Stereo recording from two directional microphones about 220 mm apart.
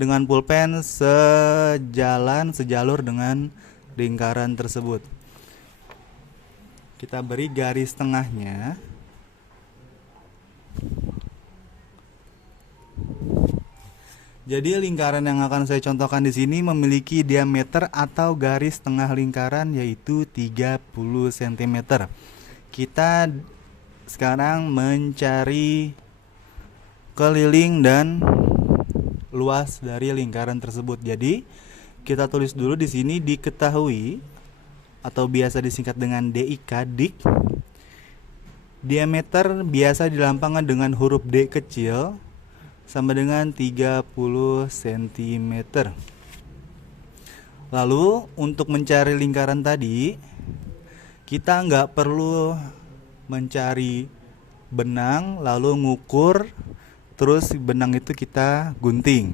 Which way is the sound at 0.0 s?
35° left (ahead or behind).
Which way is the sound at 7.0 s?
25° left (ahead or behind).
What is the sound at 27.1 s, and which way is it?
Speech, 45° left (ahead or behind).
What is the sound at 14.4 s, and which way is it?
A man's voice, 25° left (ahead or behind).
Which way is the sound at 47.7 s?
35° left (ahead or behind).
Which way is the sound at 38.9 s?
35° left (ahead or behind).